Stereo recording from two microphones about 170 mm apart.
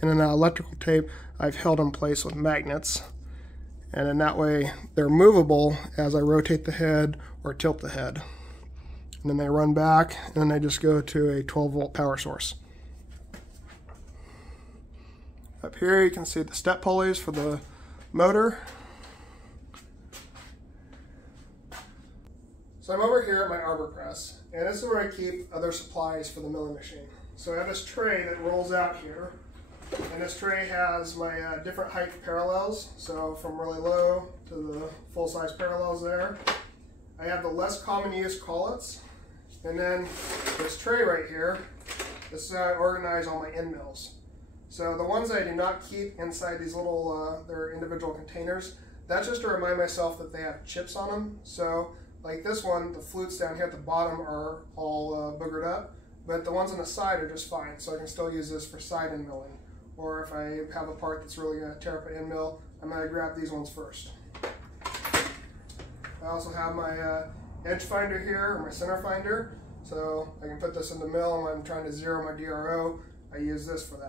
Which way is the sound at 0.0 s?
5° left (ahead or behind).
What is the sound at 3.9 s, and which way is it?
Speech, 5° left (ahead or behind).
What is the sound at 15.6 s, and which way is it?
Speech, 10° right (ahead or behind).